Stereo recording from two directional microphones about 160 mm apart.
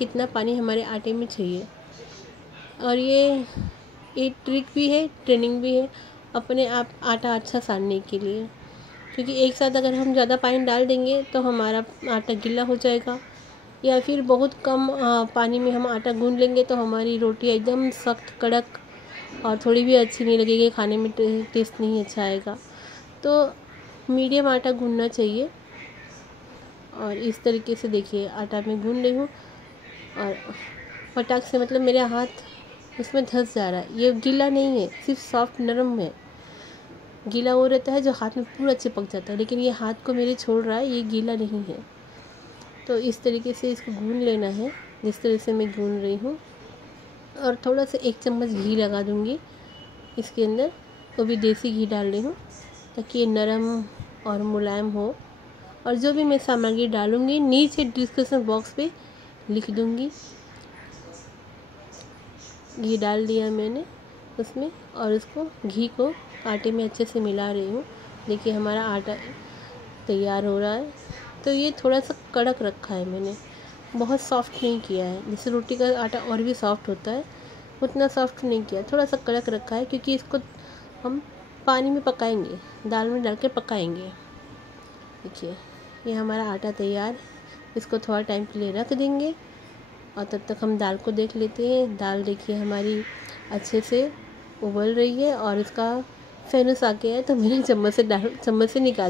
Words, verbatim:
कितना पानी हमारे आटे में चाहिए। और ये एक ट्रिक भी है, ट्रेनिंग भी है अपने आप आटा अच्छा सानने के लिए, क्योंकि एक साथ अगर हम ज़्यादा पानी डाल देंगे तो हमारा आटा गीला हो जाएगा, या फिर बहुत कम पानी में हम आटा गूंद लेंगे तो हमारी रोटी एकदम सख्त कड़क और थोड़ी भी अच्छी नहीं लगेगी, खाने में टेस्ट नहीं अच्छा आएगा। तो मीडियम आटा गूंदना चाहिए। और इस तरीके से देखिए आटा मैं गूंद रही हूँ और फटाक से, मतलब मेरे हाथ इसमें धंस जा रहा है। ये गीला नहीं है, सिर्फ सॉफ्ट नरम है। गीला वो रहता है जो हाथ में पूरा चिपक जाता है, लेकिन ये हाथ को मेरे छोड़ रहा है, ये गीला नहीं है। तो इस तरीके से इसको गूंद लेना है जिस तरह से मैं गूंद रही हूँ। और थोड़ा सा एक चम्मच घी लगा दूँगी इसके अंदर, वो भी देसी घी डाल रही हूँ ताकि ये नरम और मुलायम हो। और जो भी मैं सामग्री डालूँगी नीचे डिस्क्रिप्शन बॉक्स पे लिख दूँगी। घी डाल दिया मैंने उसमें और उसको घी को आटे में अच्छे से मिला रही हूँ। देखिए हमारा आटा तैयार हो रहा है। तो ये थोड़ा सा कड़क रखा है मैंने, बहुत सॉफ्ट नहीं किया है। जैसे रोटी का आटा और भी सॉफ्ट होता है उतना सॉफ्ट नहीं किया, थोड़ा सा कड़क रखा है, क्योंकि इसको हम पानी में पकाएंगे, दाल में डाल के पकाएंगे। देखिए ये हमारा आटा तैयार, इसको थोड़ा टाइम के लिए रख देंगे और तब तक हम दाल को देख लेते हैं। दाल देखिए हमारी अच्छे से उबल रही है और इसका फेनूस आ गया है, तो मैंने चम्मच से डाल चम्मच से निकाल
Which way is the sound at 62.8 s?
25° left (ahead or behind).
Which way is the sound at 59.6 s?
25° left (ahead or behind).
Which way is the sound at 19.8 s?
30° left (ahead or behind).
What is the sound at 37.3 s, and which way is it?
A woman's voice, 25° left (ahead or behind).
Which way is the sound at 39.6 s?
25° left (ahead or behind).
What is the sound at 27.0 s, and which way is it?
A woman's voice, 25° left (ahead or behind).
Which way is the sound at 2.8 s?
35° left (ahead or behind).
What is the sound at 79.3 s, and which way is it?
Speech, 25° left (ahead or behind).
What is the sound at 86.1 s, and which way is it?
Speech, 25° left (ahead or behind).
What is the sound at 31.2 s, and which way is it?
A woman's voice, 30° left (ahead or behind).